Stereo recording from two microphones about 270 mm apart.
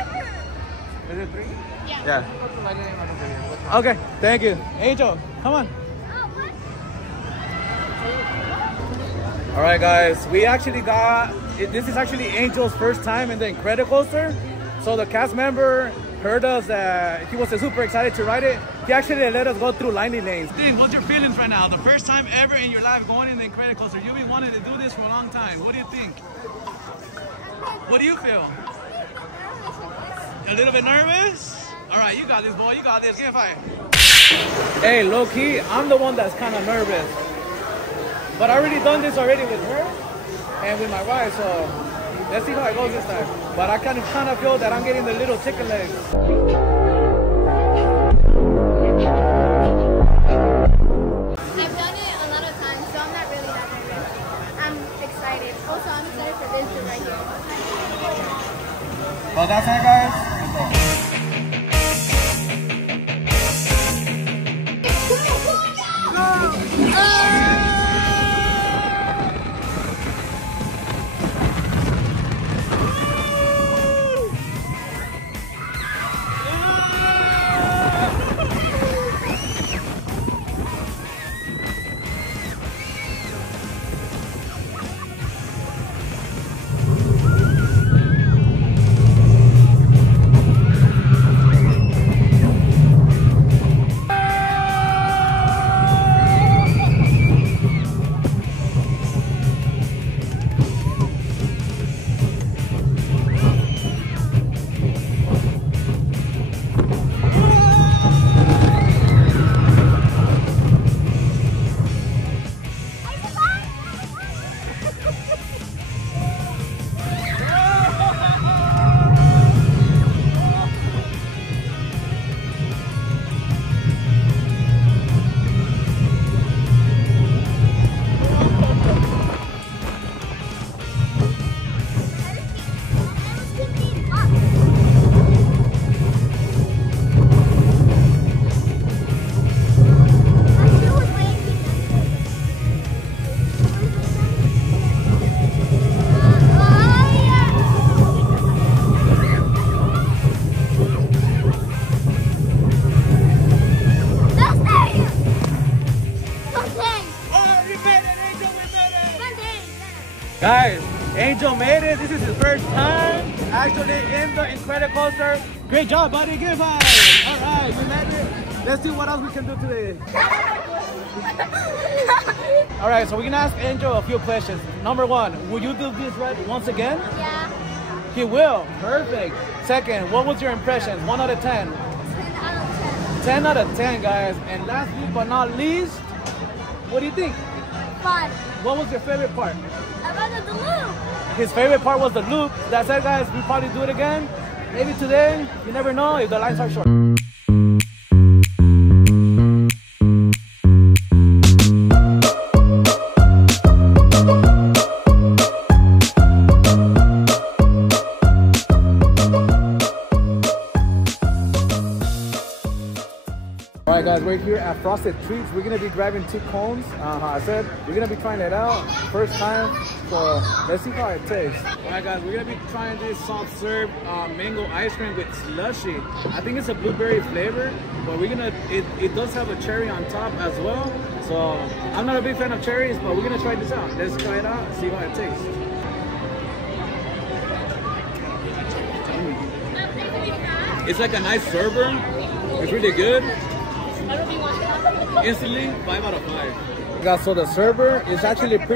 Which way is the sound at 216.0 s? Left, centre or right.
Centre.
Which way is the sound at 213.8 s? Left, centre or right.
Centre.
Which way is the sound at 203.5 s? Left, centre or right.
Centre.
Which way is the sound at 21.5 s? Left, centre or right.
Right.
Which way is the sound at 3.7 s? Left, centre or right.
Centre.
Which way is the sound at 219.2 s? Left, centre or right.
Centre.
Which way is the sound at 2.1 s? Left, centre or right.
Centre.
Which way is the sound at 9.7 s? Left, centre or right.
Centre.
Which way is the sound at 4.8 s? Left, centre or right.
Left.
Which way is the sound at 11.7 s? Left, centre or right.
Centre.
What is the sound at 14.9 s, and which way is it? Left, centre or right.
Speech, centre.